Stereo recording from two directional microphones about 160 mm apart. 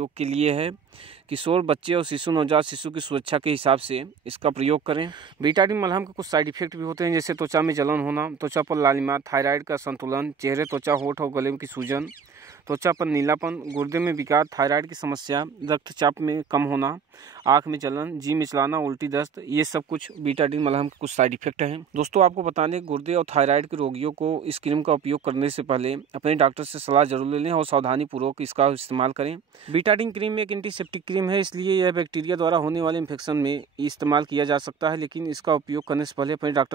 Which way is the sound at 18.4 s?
20° right (ahead or behind).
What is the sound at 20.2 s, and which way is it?
Speech, 35° right (ahead or behind).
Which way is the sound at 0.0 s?
40° right (ahead or behind).